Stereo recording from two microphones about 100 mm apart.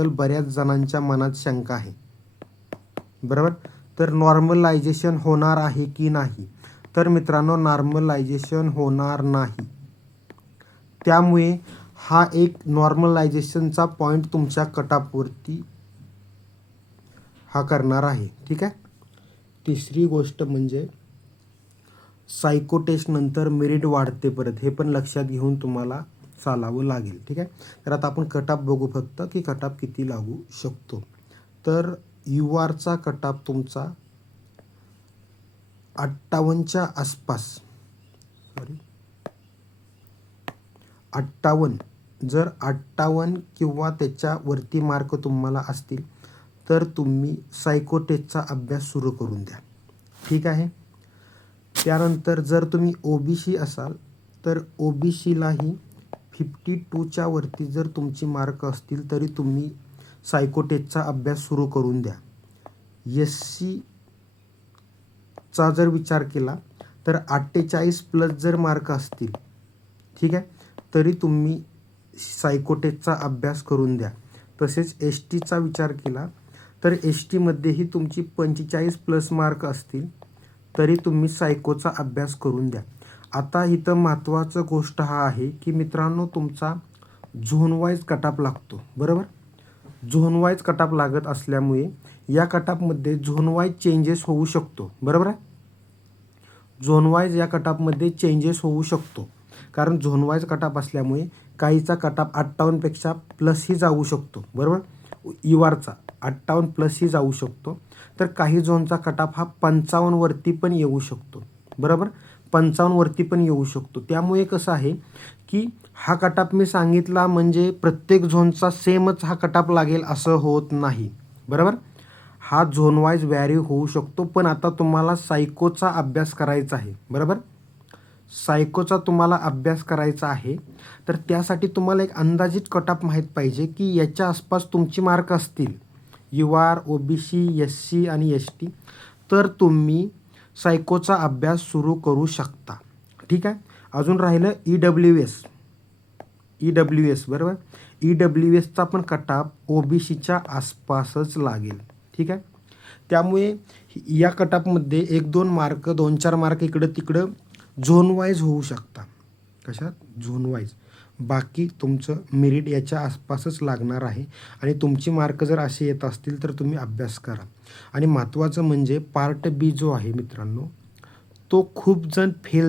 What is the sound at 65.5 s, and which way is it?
Speech, 35° left (ahead or behind).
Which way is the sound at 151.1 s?
15° left (ahead or behind).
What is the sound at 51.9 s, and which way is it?
Speech, 30° left (ahead or behind).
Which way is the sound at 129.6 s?
15° left (ahead or behind).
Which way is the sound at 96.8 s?
20° left (ahead or behind).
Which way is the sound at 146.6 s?
20° left (ahead or behind).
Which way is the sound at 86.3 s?
15° left (ahead or behind).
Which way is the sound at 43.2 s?
35° left (ahead or behind).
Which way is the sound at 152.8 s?
5° left (ahead or behind).